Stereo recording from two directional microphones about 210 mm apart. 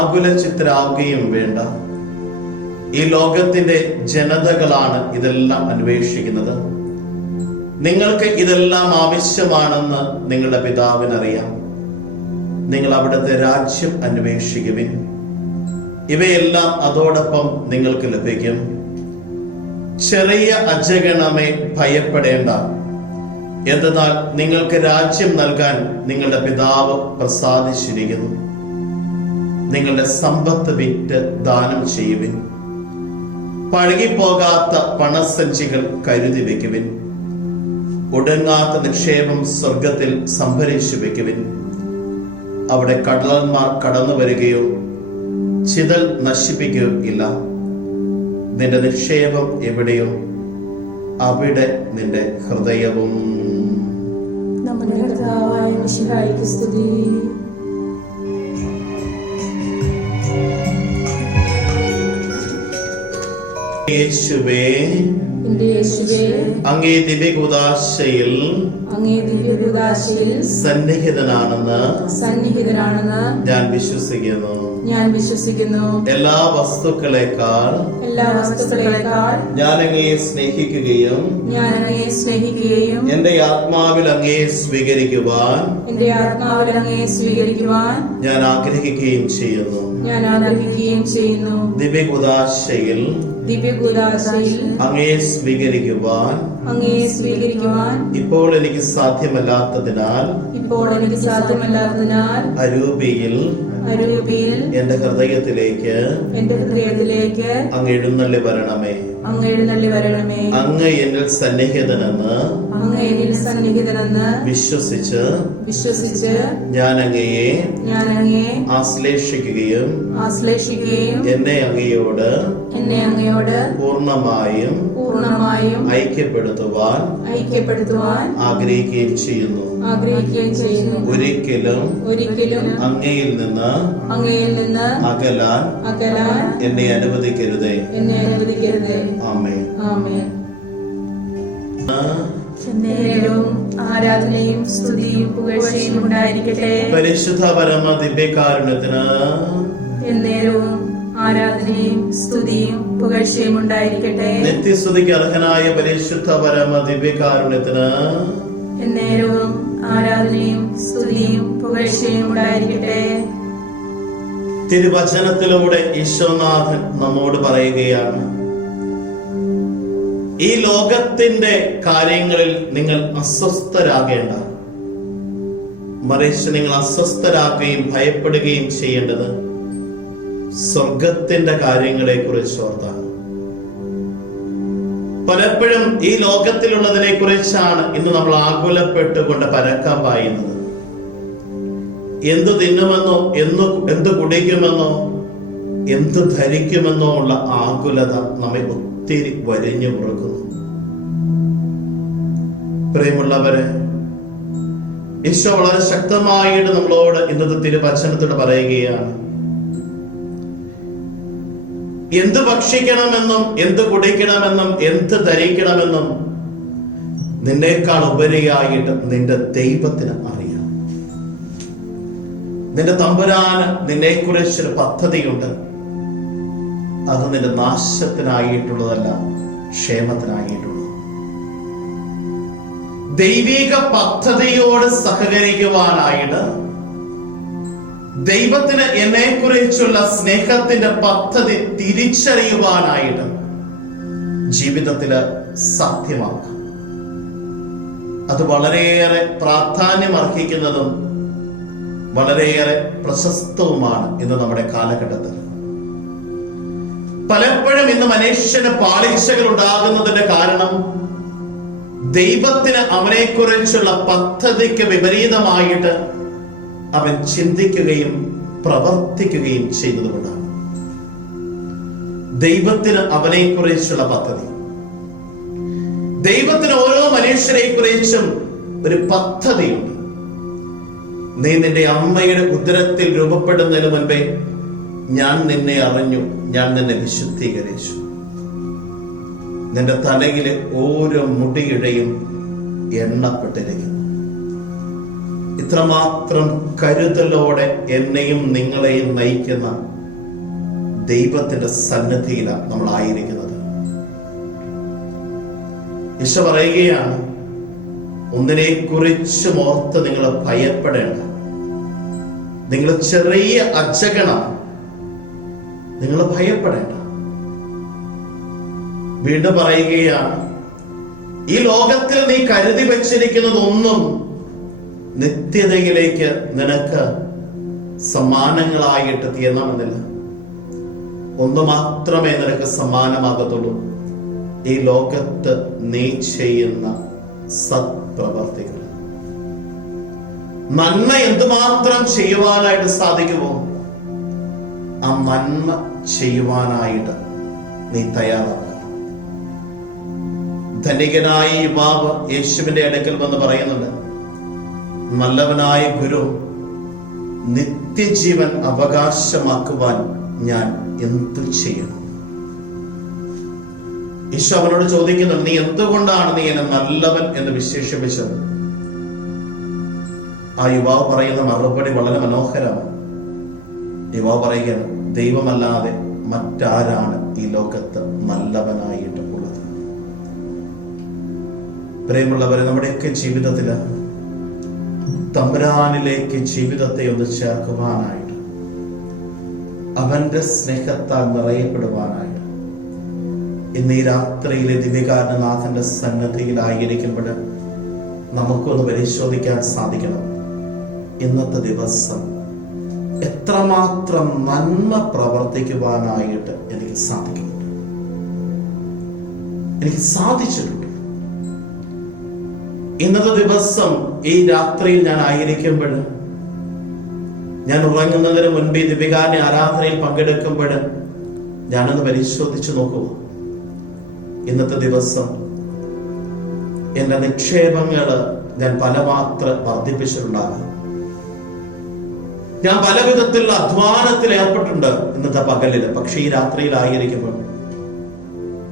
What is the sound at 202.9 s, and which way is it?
A man's voice, 40° right (ahead or behind).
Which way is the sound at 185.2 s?
40° right (ahead or behind).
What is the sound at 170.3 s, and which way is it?
A man's voice, 40° right (ahead or behind).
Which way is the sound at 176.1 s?
40° right (ahead or behind).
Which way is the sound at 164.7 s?
40° right (ahead or behind).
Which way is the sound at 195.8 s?
40° right (ahead or behind).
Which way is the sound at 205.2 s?
40° right (ahead or behind).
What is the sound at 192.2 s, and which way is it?
A man's voice, 40° right (ahead or behind).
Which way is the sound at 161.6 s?
10° left (ahead or behind).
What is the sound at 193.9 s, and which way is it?
A man's voice, 40° right (ahead or behind).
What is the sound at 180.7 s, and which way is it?
A man's voice, 40° right (ahead or behind).